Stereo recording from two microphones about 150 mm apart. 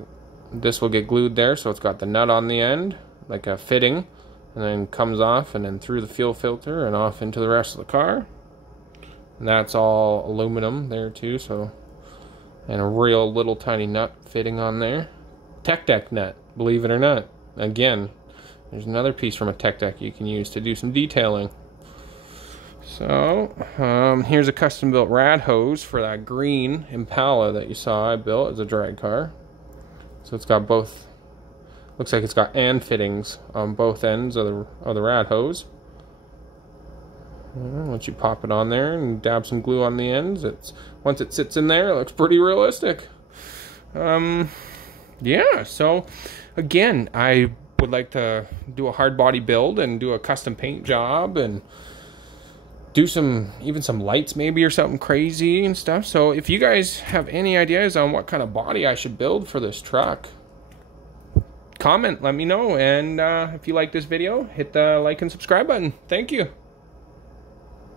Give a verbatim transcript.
This will get glued there, so it's got the nut on the end, like a fitting, and then comes off and then through the fuel filter and off into the rest of the car. And that's all aluminum there too, so, and a real little tiny nut fitting on there. Tech Deck nut, believe it or not. Again, there's another piece from a Tech Deck you can use to do some detailing. So, um, here's a custom built rad hose for that green Impala that you saw I built as a drag car. So it's got both, looks like it's got and fittings on both ends of the, of the rad hose. Once you pop it on there and dab some glue on the ends, it's once it sits in there, it looks pretty realistic. Um, yeah, so again, I would like to do a hard body build and do a custom paint job and do some, even some lights maybe or something crazy and stuff. So if you guys have any ideas on what kind of body I should build for this truck, comment, let me know. And uh, if you like this video, hit the like and subscribe button. Thank you.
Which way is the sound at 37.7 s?
30° right (ahead or behind).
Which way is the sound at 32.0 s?
30° right (ahead or behind).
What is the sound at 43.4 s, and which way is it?
Gasp, 85° right.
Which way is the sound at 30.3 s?
30° right (ahead or behind).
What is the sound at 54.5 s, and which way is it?
Speech, 75° right (ahead or behind).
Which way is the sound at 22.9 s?
90° right.